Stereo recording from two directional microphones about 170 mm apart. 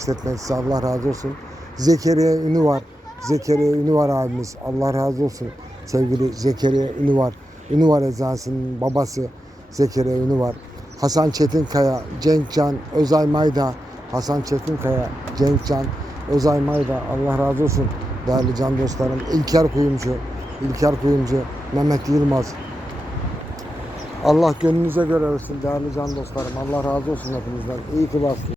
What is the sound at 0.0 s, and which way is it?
A man's voice, 20° right (ahead or behind).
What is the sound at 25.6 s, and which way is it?
Speech, 15° left (ahead or behind).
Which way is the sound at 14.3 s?
20° right (ahead or behind).